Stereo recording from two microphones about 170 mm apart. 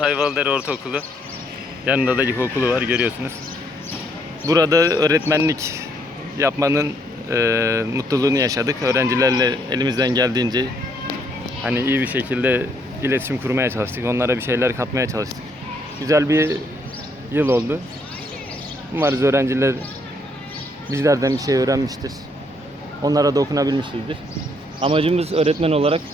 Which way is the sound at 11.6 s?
15° right (ahead or behind).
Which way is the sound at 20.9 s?
20° right (ahead or behind).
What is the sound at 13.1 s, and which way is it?
Speech, 15° right (ahead or behind).